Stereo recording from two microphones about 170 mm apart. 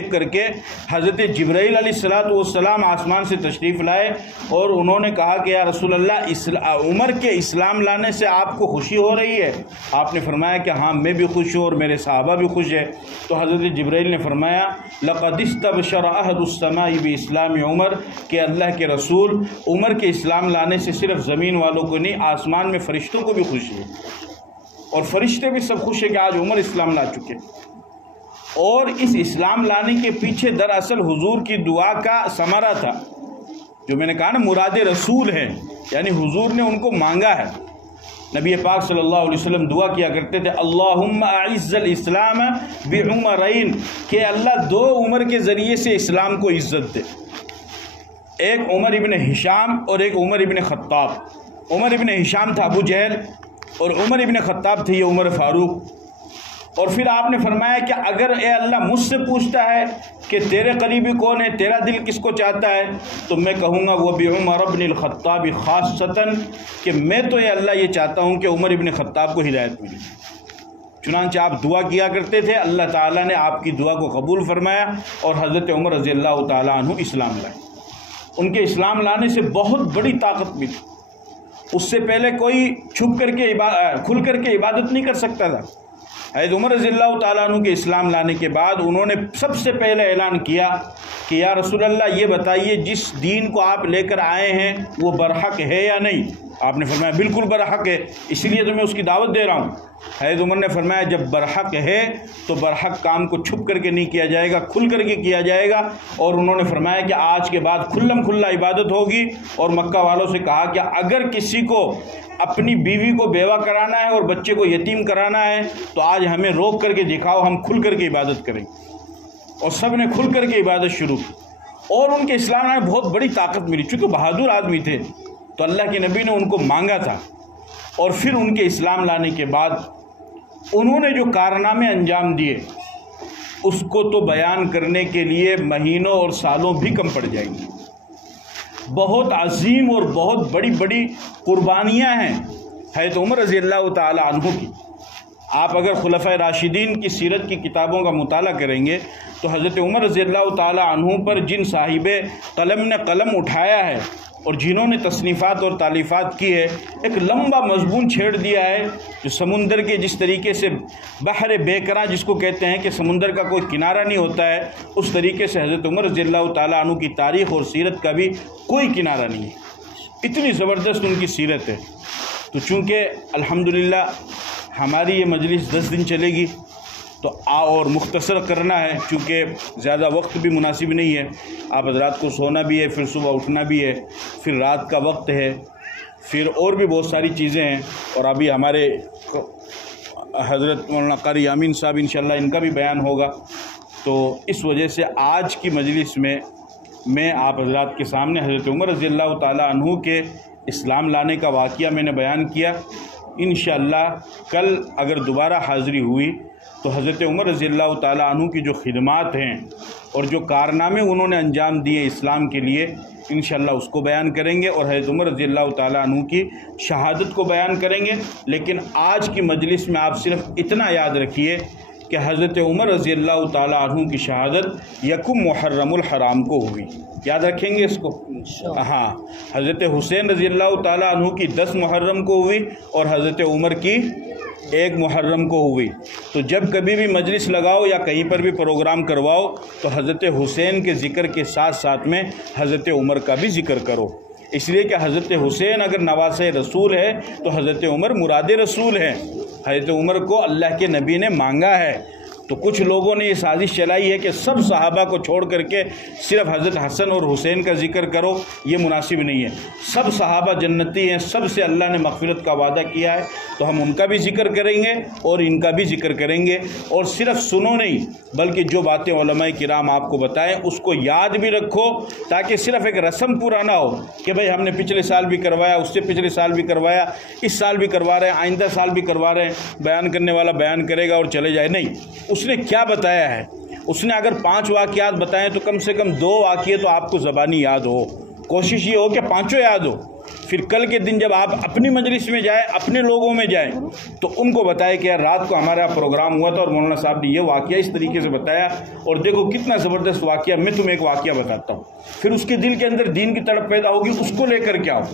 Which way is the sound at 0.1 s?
70° left (ahead or behind).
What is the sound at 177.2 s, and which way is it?
A man's voice, 55° left (ahead or behind).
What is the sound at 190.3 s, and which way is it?
A man's voice, 90° left.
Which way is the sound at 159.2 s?
70° left (ahead or behind).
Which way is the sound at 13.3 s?
55° left (ahead or behind).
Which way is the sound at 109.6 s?
55° left (ahead or behind).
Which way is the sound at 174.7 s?
55° left (ahead or behind).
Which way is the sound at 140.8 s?
70° left (ahead or behind).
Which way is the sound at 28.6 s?
75° left (ahead or behind).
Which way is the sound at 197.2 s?
60° left (ahead or behind).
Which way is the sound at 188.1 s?
85° left.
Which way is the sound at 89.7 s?
60° left (ahead or behind).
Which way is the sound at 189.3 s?
70° left (ahead or behind).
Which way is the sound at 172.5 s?
60° left (ahead or behind).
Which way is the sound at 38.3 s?
60° left (ahead or behind).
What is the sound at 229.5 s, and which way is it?
A man's voice, 70° left (ahead or behind).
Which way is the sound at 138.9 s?
65° left (ahead or behind).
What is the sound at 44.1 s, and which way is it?
A man's voice, 55° left (ahead or behind).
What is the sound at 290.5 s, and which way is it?
A man's voice, 75° left (ahead or behind).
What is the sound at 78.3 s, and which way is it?
A man's voice, 60° left (ahead or behind).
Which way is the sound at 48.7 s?
60° left (ahead or behind).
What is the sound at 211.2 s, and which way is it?
A man's voice, 70° left (ahead or behind).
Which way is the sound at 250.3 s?
90° left.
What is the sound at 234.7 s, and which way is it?
A man's voice, 90° left.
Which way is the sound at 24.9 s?
65° left (ahead or behind).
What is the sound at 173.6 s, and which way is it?
A man's voice, 70° left (ahead or behind).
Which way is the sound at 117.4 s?
60° left (ahead or behind).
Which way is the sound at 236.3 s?
75° left (ahead or behind).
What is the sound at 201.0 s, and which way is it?
A man's voice, 55° left (ahead or behind).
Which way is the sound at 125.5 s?
60° left (ahead or behind).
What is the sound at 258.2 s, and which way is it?
A man's voice, 70° left (ahead or behind).